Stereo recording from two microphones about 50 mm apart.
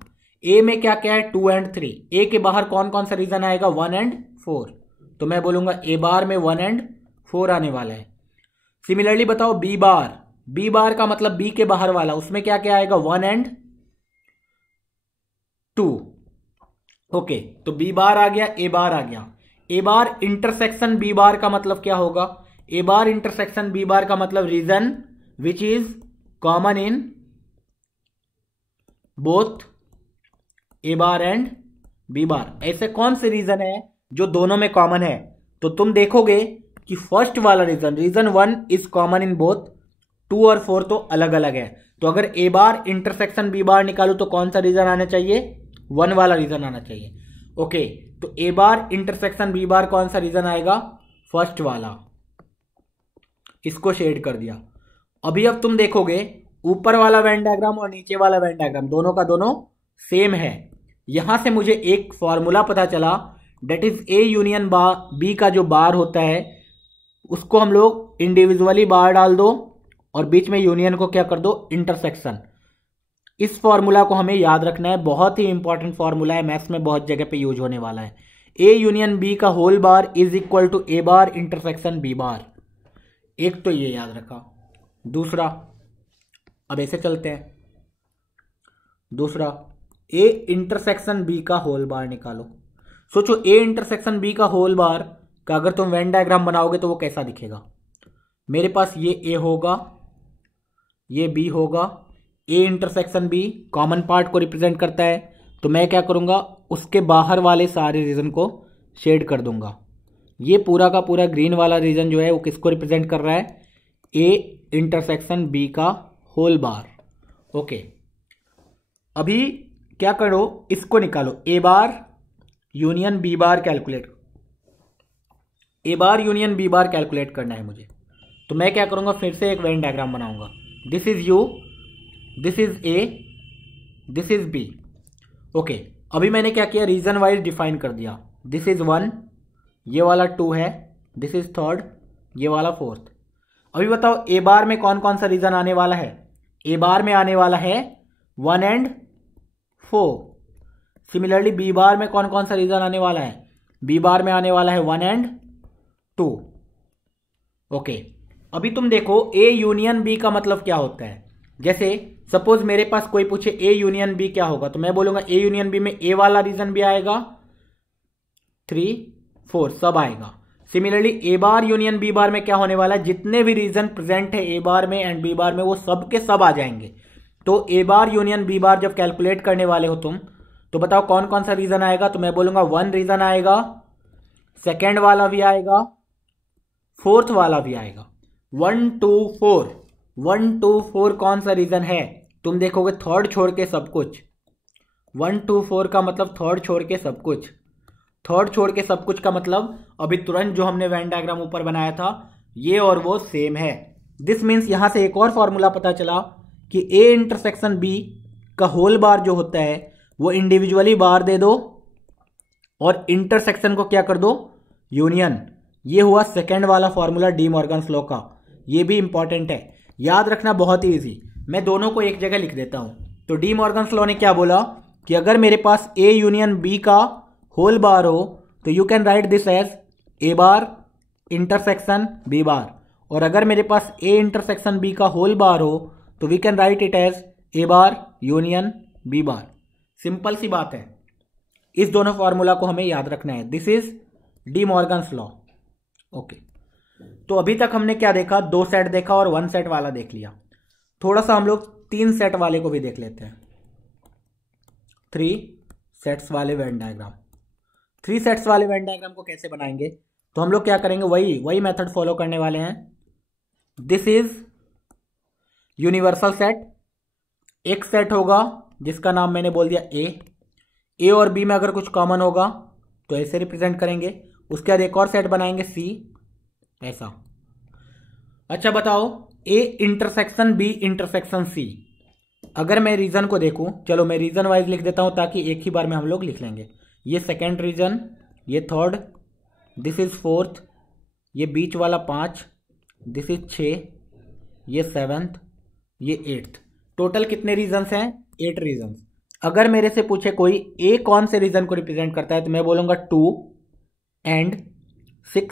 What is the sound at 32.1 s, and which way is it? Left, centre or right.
Speech, left.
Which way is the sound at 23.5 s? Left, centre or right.
Left.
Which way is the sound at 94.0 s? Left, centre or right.
Left.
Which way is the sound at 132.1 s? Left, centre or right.
Left.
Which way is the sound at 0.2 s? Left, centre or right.
Left.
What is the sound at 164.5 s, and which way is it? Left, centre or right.
Speech, left.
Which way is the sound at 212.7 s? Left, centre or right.
Left.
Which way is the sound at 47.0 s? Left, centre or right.
Left.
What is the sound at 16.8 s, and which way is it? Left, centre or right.
Drip, left.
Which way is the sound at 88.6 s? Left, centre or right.
Left.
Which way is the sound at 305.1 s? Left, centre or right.
Left.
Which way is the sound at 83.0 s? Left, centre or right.
Left.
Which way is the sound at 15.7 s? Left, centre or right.
Left.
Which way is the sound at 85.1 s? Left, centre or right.
Left.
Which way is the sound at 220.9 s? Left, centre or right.
Left.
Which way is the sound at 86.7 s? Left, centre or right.
Left.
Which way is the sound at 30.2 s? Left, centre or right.
Left.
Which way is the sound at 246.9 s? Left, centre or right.
Left.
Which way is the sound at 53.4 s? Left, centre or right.
Left.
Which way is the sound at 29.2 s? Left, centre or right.
Left.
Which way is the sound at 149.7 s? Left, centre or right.
Left.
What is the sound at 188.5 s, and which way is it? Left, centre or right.
Speech, left.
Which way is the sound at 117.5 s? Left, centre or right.
Left.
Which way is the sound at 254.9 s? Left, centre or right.
Left.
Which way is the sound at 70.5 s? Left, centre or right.
Left.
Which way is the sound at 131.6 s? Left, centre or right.
Centre.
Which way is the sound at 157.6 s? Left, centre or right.
Left.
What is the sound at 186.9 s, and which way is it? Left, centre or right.
Speech, left.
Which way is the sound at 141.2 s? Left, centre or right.
Left.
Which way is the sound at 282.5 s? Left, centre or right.
Left.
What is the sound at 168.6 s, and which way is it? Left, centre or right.
Speech, left.